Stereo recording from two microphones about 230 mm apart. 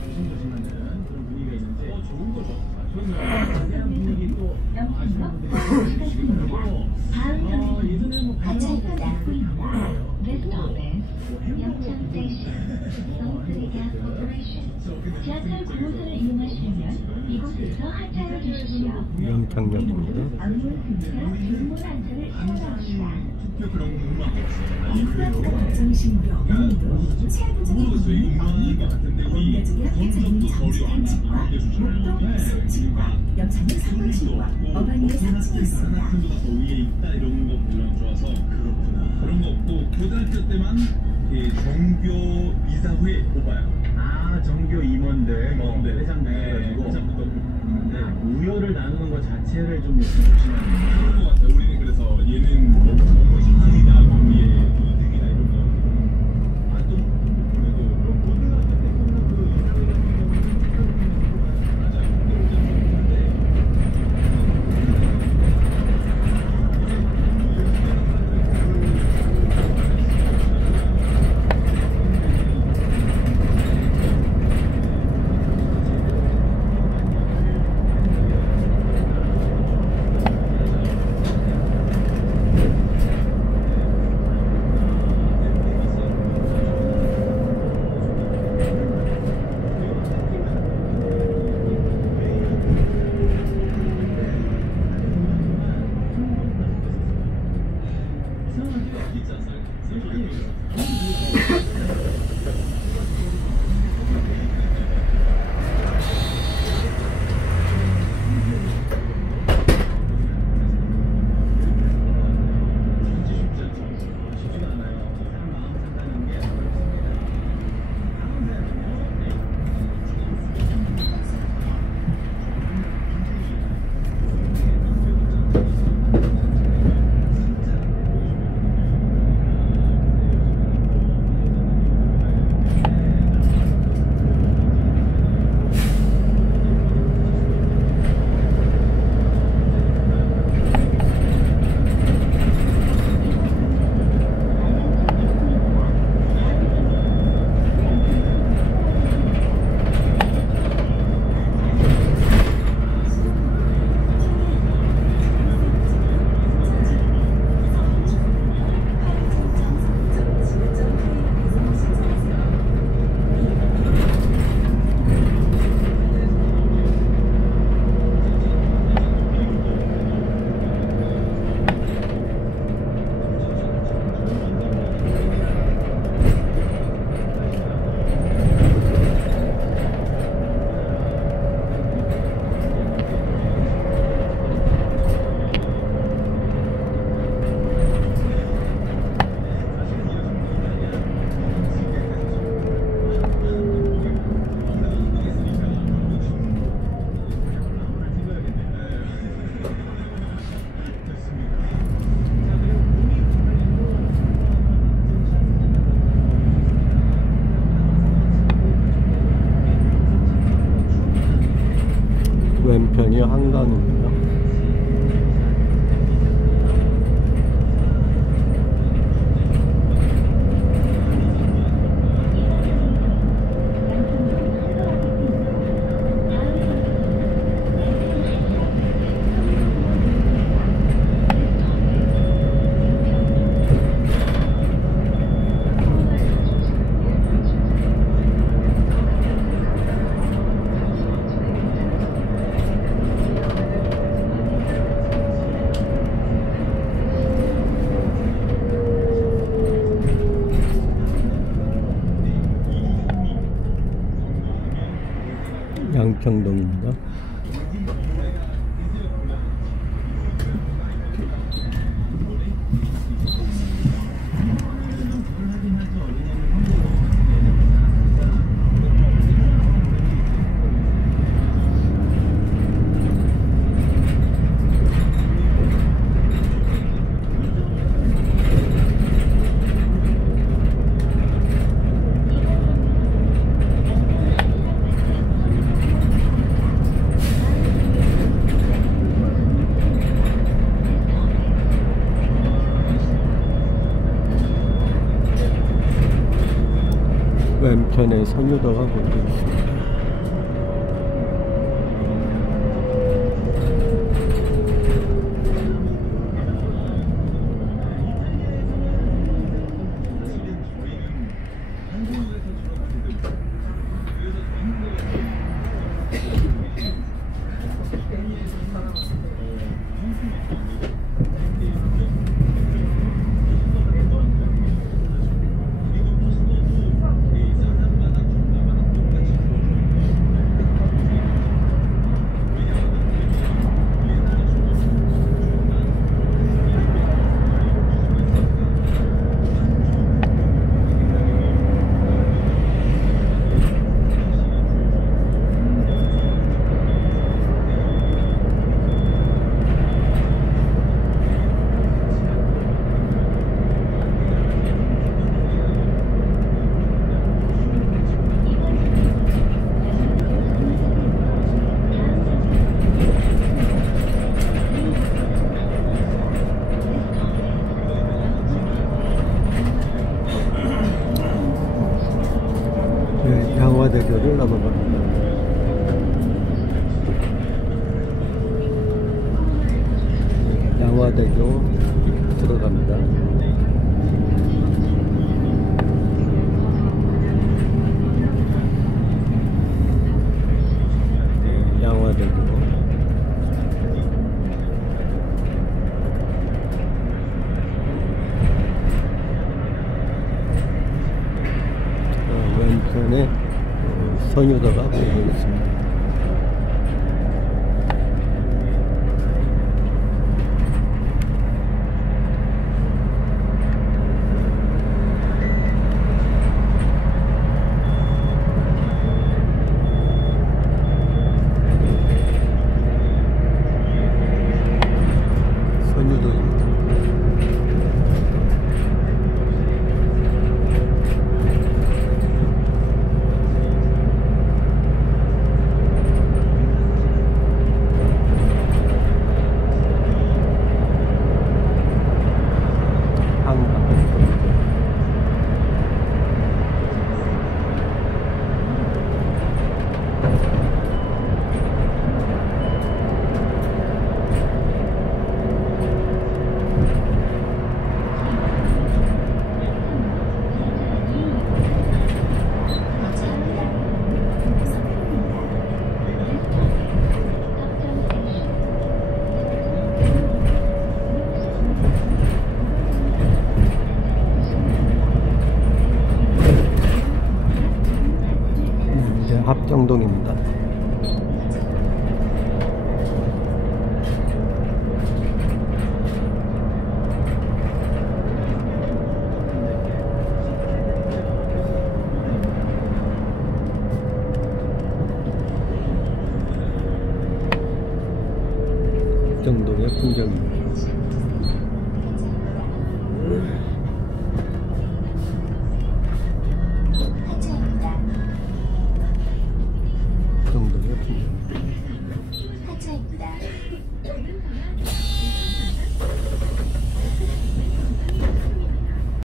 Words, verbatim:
조심조심하는 그런 분위기가 있는데 어, 좋은 거죠. 대한 분위기 또 아시는 분들이 주시기 바라고 어, 예전에 뭐 가차입니다. This stop is Yeongchang Station, Seoul Gas Corporation. 지하철 구 호선을 이용하시려면 이곳에서 하차해 주십시오. 영창역입니다. 안내했습니다. 주문 한차를 이용합시다. 인구합과 정신으로 오늘도 체부적인 고민을 거니고 온가족의 회장님 정치 단식과 목동 숙직과 옆차는 사무실과 어반리의 삼층이 있습니다. 위에 있다 이런 거 보면 좋아서 그렇구나. 그런 거 없고 고등학교 때만 정교 이사회에 뽑아요. 아 정교 임원들 뭐 네. 회장들 해가지고 회장부터 우열을 나누는 것 자체를 좀 조심하는 그런 것 같아요. 우리는 그래서 얘는 뭐 정신이다 거기에 이득이다 이런 거. 아 또 그래도 그럼 고등학교 때 뽑는 그 이사회 같은 경우는 맞아요. 근데 왼편이 한강입니다. 양평동입니다. 왼편에 선유도가 붙어 있습니다. 양화대교를 넘어갑니다. 양화대교 들어갑니다. 양화대교. 왼편에 선유도가 보이고 있습니다. 합정동입니다. 합정동의 풍경입니다.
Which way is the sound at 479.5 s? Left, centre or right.
Left.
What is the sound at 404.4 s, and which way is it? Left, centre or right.
A man's voice, left.